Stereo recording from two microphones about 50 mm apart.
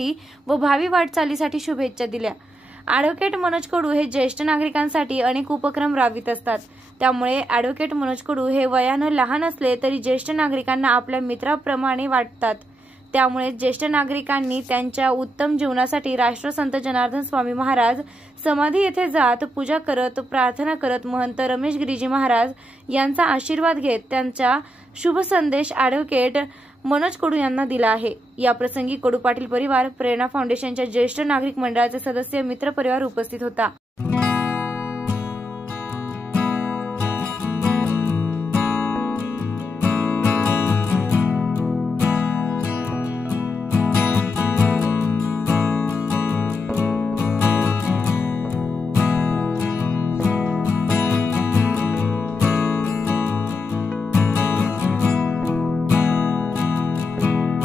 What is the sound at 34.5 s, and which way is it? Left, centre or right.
Music, left.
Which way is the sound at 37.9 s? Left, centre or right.
Left.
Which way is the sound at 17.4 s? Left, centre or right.
Centre.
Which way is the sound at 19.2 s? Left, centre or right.
Right.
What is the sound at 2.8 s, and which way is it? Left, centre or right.
A woman's voice, right.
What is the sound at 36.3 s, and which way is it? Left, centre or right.
Music, left.